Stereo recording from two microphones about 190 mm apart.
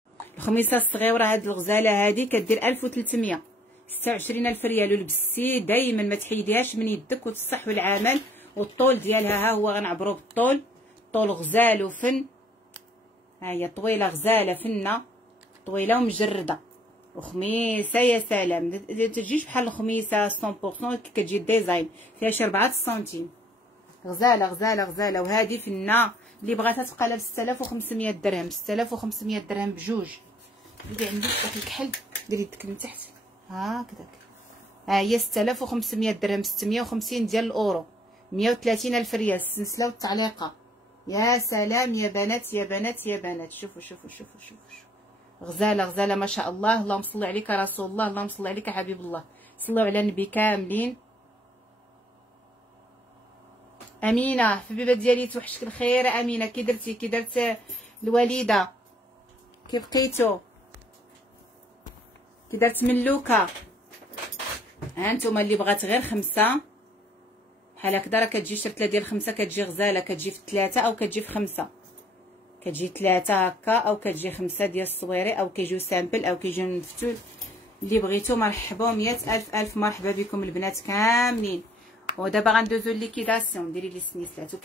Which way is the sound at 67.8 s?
10° left (ahead or behind).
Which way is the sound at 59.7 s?
20° left (ahead or behind).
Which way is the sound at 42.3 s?
10° left (ahead or behind).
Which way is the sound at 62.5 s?
10° left (ahead or behind).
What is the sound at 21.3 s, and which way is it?
A woman's voice, 10° left (ahead or behind).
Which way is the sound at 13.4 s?
10° left (ahead or behind).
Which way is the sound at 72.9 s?
10° left (ahead or behind).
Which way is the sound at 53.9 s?
10° left (ahead or behind).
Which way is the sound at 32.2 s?
15° right (ahead or behind).